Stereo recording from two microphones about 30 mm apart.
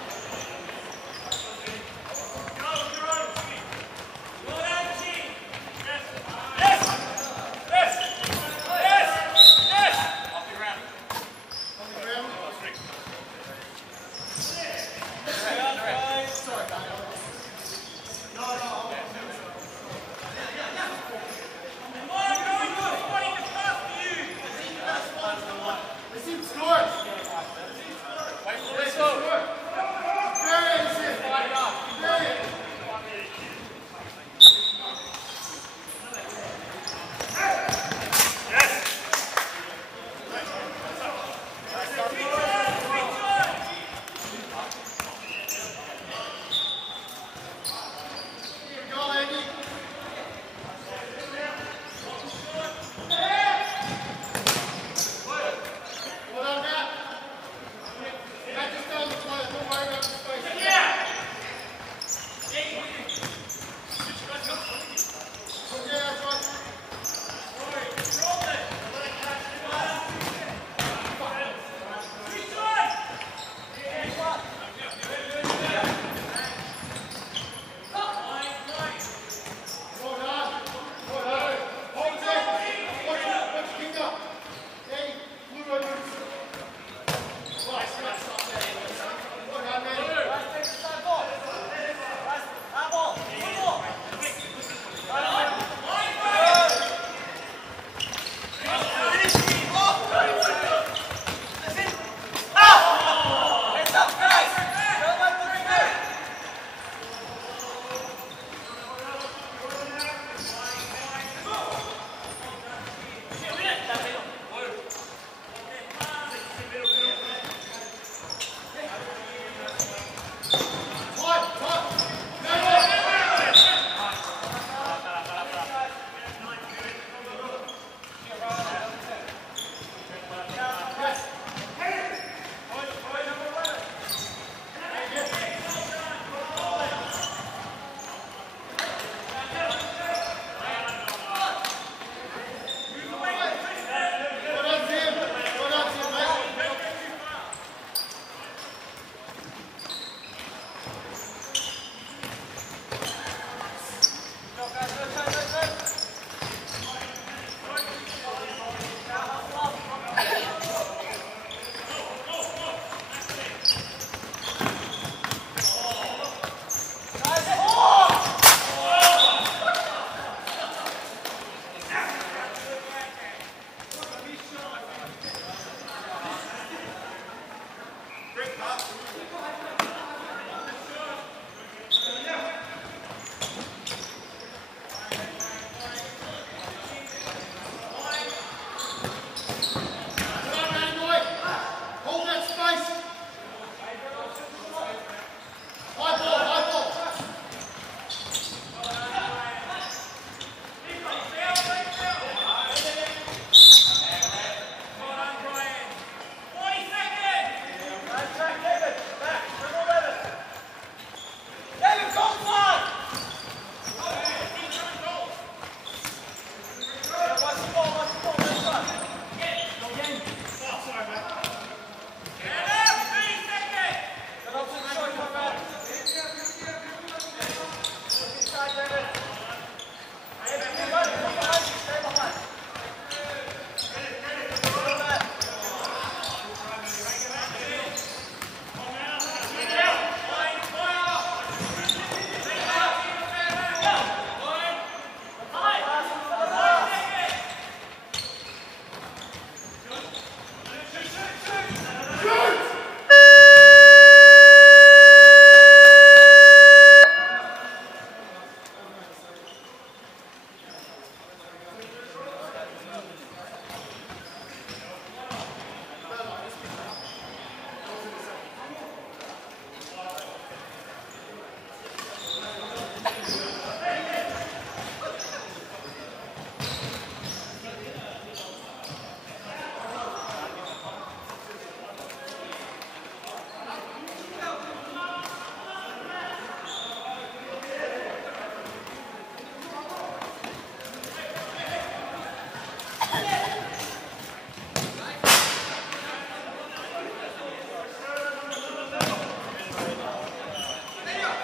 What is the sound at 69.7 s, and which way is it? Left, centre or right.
Slam, centre.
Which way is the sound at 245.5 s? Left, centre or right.
Centre.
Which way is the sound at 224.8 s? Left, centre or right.
Centre.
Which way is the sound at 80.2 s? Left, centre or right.
Centre.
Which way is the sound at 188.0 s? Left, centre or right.
Centre.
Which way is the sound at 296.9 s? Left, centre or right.
Centre.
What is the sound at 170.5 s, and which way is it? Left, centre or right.
Tap, centre.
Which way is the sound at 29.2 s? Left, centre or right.
Centre.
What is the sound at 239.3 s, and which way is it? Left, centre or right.
Basketball bounce, centre.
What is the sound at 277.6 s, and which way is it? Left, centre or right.
Basketball bounce, centre.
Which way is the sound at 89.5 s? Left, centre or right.
Centre.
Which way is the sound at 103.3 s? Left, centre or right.
Left.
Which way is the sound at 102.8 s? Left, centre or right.
Centre.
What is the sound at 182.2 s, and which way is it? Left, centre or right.
Basketball bounce, centre.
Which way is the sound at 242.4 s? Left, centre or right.
Centre.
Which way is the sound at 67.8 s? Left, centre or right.
Centre.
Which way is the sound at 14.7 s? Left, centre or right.
Centre.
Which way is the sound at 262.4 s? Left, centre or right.
Left.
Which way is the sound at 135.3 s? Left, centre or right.
Centre.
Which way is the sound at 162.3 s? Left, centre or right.
Centre.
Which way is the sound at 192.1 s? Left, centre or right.
Centre.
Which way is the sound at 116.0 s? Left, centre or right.
Centre.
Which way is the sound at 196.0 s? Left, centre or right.
Centre.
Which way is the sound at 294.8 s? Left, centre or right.
Left.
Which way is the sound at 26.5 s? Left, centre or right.
Centre.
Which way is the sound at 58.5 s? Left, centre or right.
Centre.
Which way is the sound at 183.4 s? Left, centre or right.
Centre.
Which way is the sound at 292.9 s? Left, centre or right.
Left.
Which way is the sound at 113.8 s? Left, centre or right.
Centre.